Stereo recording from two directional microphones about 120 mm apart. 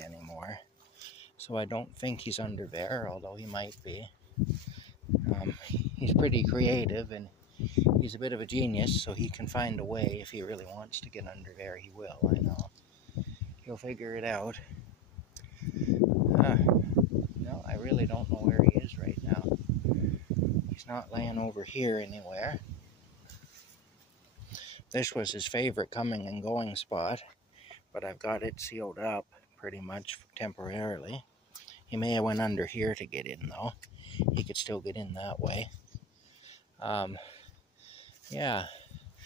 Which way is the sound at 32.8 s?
5° left (ahead or behind).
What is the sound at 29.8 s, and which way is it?
Speech, 30° left (ahead or behind).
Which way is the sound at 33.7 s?
45° left (ahead or behind).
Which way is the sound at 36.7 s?
50° left (ahead or behind).